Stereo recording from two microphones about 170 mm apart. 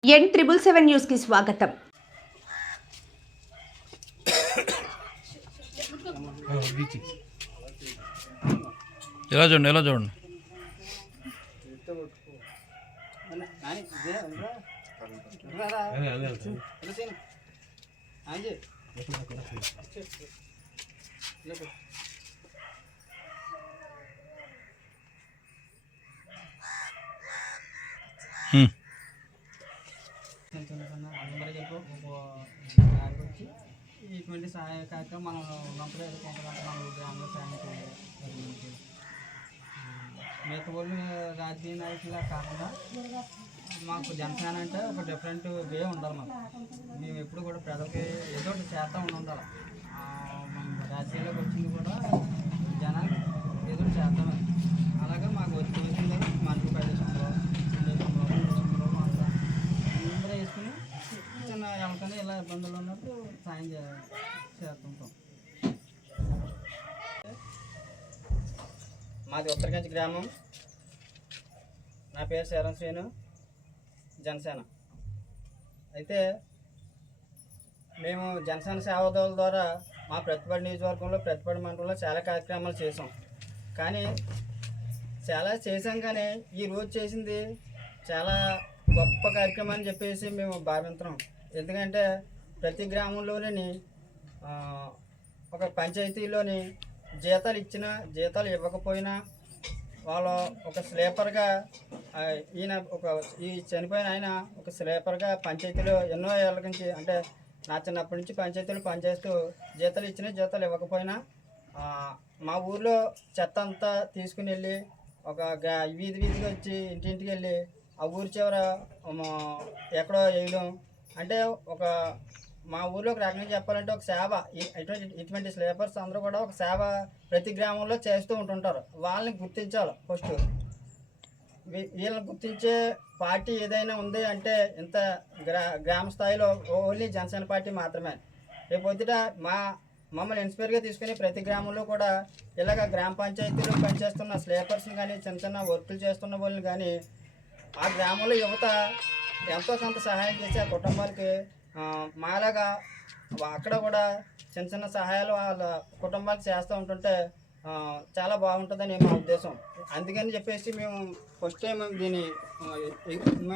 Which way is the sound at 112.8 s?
20° left (ahead or behind).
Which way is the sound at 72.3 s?
10° left (ahead or behind).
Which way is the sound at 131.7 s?
15° left (ahead or behind).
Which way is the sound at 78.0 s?
10° left (ahead or behind).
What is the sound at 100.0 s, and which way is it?
Speech, 15° left (ahead or behind).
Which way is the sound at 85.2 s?
15° left (ahead or behind).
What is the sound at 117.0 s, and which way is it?
Speech, 20° left (ahead or behind).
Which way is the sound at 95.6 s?
15° left (ahead or behind).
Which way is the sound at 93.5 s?
15° left (ahead or behind).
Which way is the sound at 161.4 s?
Centre (ahead or behind).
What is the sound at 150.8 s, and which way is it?
A man's voice, 15° left (ahead or behind).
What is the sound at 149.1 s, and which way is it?
Music, 20° right (ahead or behind).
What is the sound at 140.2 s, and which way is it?
A man's voice, 20° left (ahead or behind).